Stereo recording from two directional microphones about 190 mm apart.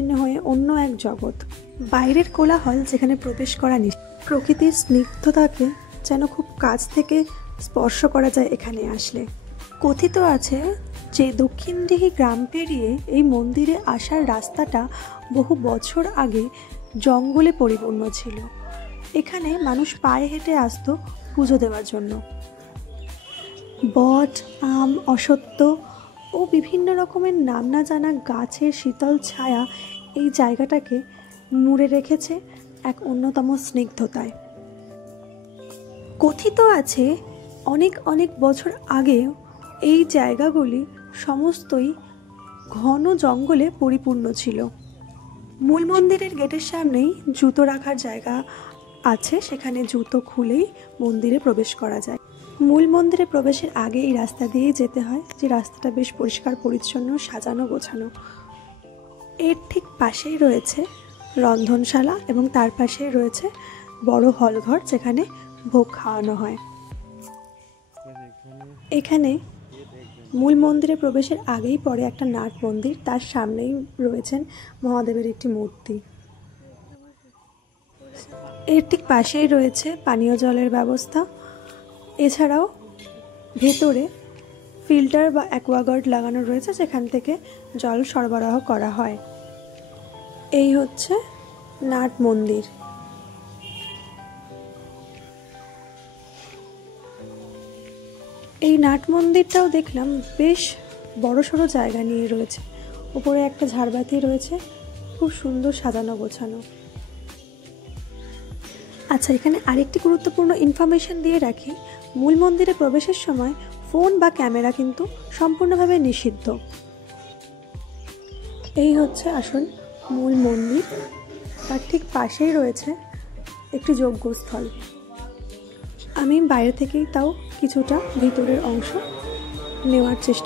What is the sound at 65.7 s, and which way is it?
Speech, 45° left (ahead or behind).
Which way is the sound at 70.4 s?
35° left (ahead or behind).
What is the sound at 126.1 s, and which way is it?
A woman's voice, 45° left (ahead or behind).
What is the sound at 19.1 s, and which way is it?
A woman's voice, 50° left (ahead or behind).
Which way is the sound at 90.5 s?
35° left (ahead or behind).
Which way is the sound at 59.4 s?
55° left (ahead or behind).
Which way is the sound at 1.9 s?
55° left (ahead or behind).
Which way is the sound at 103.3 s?
25° left (ahead or behind).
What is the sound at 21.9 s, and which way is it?
A woman's voice, 45° left (ahead or behind).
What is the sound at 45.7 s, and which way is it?
A woman's voice, 55° left (ahead or behind).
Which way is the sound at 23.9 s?
45° left (ahead or behind).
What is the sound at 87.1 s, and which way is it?
Speech, 35° left (ahead or behind).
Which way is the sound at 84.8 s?
40° left (ahead or behind).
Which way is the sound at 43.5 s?
50° left (ahead or behind).